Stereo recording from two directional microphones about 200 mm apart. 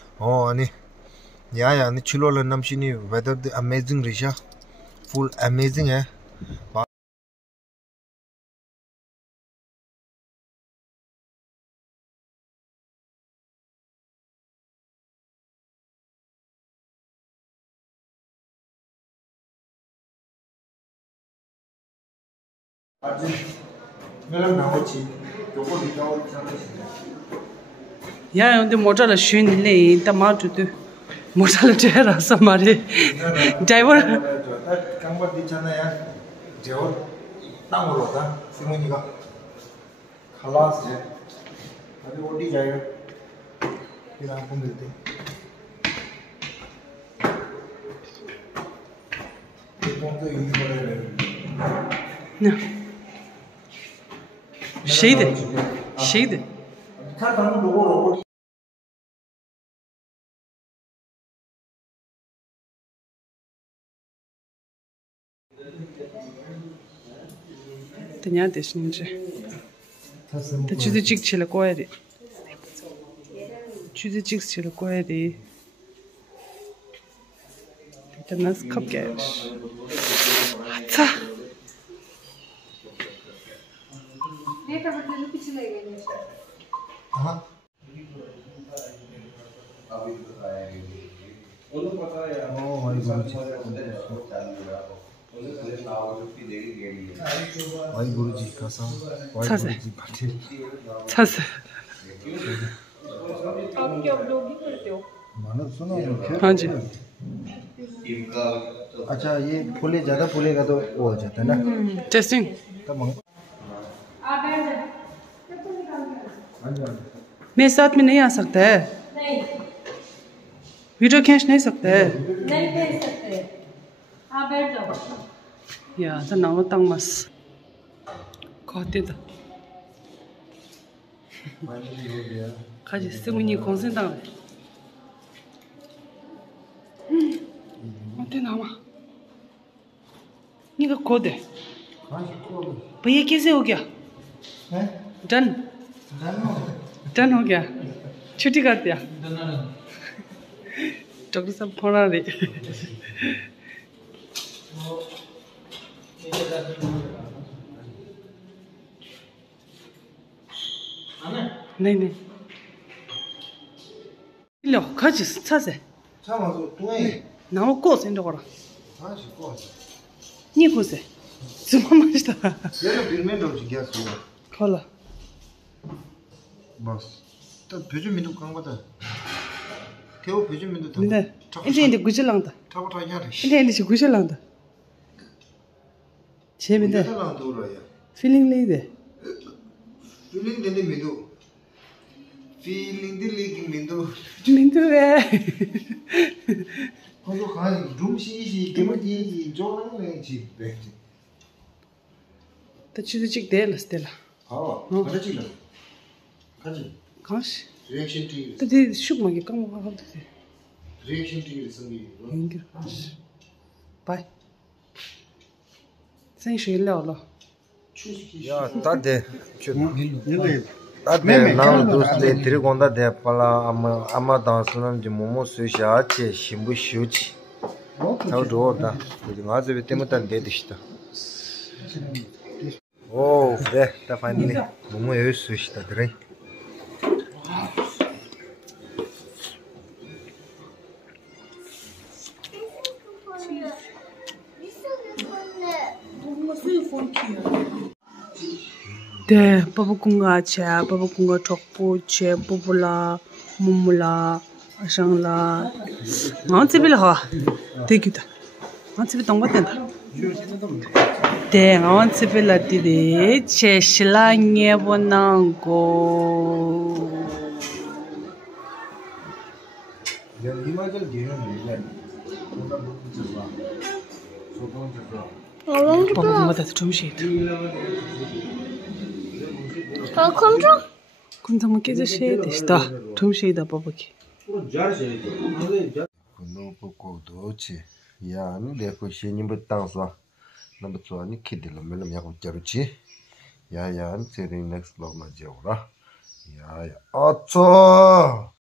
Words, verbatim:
Oh, ani. Yeah, yeah, ani chilo le nam shini weather the amazing risha. Full amazing hai. Yeah, the motor is showing lane, the mouth to motor terra somebody. Diver. Come what the China, Joe, Namolota, Simonica, Halas, have you what desire? You are from the no. Shade it. Shade it. Tanya this ninja. The Judy Jig Chilaquari. Judy Jig Chilaquari. The nice cupcake. हाँ भाई गुरुजी कसम भाई गुरुजी बैठे अच्छा से आप क्या blogging करते हो मानो सुनो हाँ जी अच्छा ये फूले ज़्यादा फूलेगा तो वो हो जाता है ना टेस्टिंग तब मेरे साथ में नहीं आ सकता है नहीं वीडियो खींच नहीं सकता है नहीं खींच सकते आप बैठ जाओ या तो नाव तंग मस कहते तो खाजी से मुझे कौन से तंग मत नामा ये का कोड है भैया कैसे हो गया डन डन हो गया छुट्टी कर दिया डॉक्टर साहब फोन आ रहे नहीं नहीं लो खाजी सासे ना वो कोस इन डॉक्टर नहीं कोसे सुबह मस्ता ये फिल्में डॉक्टर क्या सुना खाला बस तो भेजो मिनट कहाँ बता क्यों भेजो मिनट तो नहीं इन्हें इन्हें कुछ लांता ठप ठप यार इन्हें इन्हें कुछ लांता छह मिनट फीलिंग ले दे फीलिंग दे दे मिनट फीलिंग दे लेकिन मिनट मिनट है हम लोग खाए रूम सी सी केमती जो ना नहीं चीप बैठ तो चीज़ चिक दे लस्तेला हाँ क्या चीला काजी काश रिएक्शन टी तो दे शुक मांगे कम होगा हम तो रिएक्शन टी संगी इंगर काश बाय सही शेल ला ला या तादे तादे नाम दोस्त ले तेरे कौन दा दे पला अम अम डांस नाम जो मोमो सुशी आचे शिम्बु शुची ताऊ दो दा मुझे आज भी तेरे मत दे दिश्ता Oh, yeah, that finally. Momo is switched that right. The Papa Kunga cha, Papa Kunga Tokpo cha, Popula, Mumula, Ashangla. Mount Sibylla. Take it. Mount Sibylla, what then? Dang, I want to feel like the Cheshire Bonango. Papa, that's too shit. How come to? Come to make a shade. Stop. Too shade up, Papa. No, Poco, Doce. Yeah, no, therefore she knew but dance. Number two, I need kid. The melon yam jaruchi. Yeah, yeah, I'm saying next vlog, my jewel. Yeah, yeah. Otto!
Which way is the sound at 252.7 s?
10° right (ahead or behind).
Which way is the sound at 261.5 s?
15° left (ahead or behind).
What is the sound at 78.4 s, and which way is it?
Speech, centre (ahead or behind).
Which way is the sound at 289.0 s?
5° left (ahead or behind).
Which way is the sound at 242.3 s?
Centre (ahead or behind).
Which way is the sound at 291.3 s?
5° left (ahead or behind).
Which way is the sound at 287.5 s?
5° left (ahead or behind).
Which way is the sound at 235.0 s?
5° right (ahead or behind).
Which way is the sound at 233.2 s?
15° left (ahead or behind).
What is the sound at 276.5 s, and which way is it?
Speech, 25° left (ahead or behind).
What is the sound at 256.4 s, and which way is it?
Speech, 5° left (ahead or behind).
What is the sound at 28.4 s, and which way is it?
Speech, centre (ahead or behind).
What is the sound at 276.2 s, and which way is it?
Speech, 5° right (ahead or behind).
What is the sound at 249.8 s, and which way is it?
Speech, 5° right (ahead or behind).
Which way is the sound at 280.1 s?
10° right (ahead or behind).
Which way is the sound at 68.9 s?
Centre (ahead or behind).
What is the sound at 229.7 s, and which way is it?
Speech, centre (ahead or behind).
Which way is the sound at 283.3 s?
10° left (ahead or behind).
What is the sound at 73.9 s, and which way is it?
Speech, centre (ahead or behind).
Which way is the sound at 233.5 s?
Centre (ahead or behind).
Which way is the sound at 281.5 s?
25° left (ahead or behind).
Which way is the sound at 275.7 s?
10° right (ahead or behind).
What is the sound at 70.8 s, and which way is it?
Speech, centre (ahead or behind).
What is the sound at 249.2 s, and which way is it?
Speech, 5° left (ahead or behind).